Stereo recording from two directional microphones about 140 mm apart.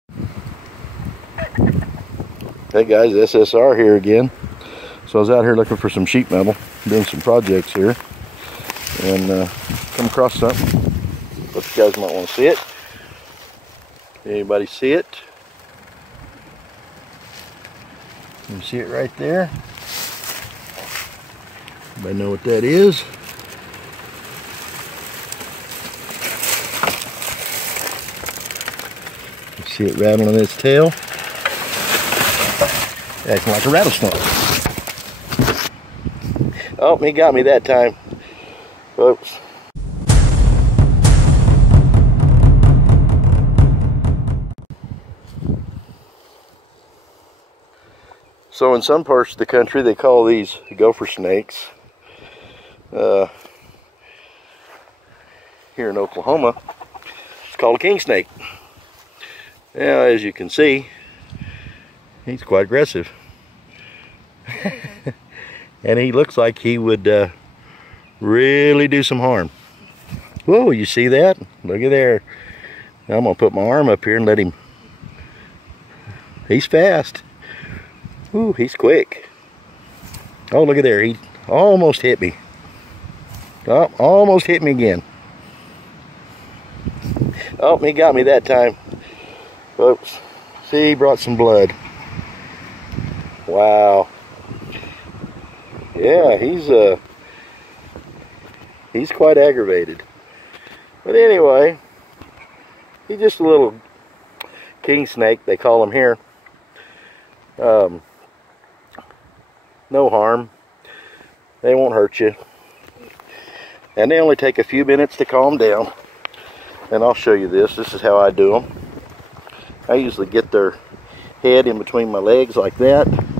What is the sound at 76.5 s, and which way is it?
Speech, 5° right (ahead or behind).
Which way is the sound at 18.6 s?
Centre (ahead or behind).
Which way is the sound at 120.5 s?
5° right (ahead or behind).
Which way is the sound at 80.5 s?
10° right (ahead or behind).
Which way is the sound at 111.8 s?
10° right (ahead or behind).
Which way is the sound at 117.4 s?
10° right (ahead or behind).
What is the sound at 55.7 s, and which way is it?
Speech, 5° right (ahead or behind).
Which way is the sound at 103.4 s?
15° right (ahead or behind).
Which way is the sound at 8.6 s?
10° left (ahead or behind).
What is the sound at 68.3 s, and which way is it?
Speech, 5° right (ahead or behind).